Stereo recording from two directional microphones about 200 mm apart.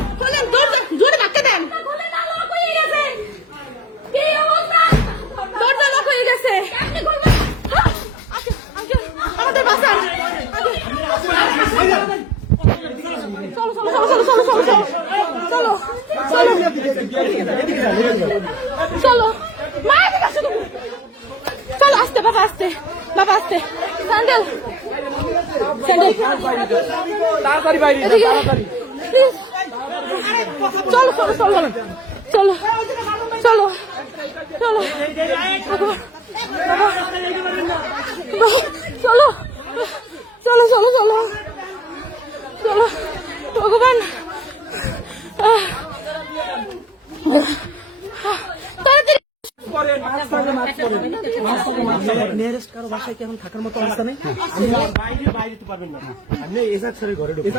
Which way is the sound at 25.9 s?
25° left (ahead or behind).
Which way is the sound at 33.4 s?
Centre (ahead or behind).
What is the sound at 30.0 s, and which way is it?
Chatter, 10° right (ahead or behind).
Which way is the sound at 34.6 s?
Centre (ahead or behind).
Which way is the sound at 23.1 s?
5° left (ahead or behind).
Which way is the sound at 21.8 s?
Centre (ahead or behind).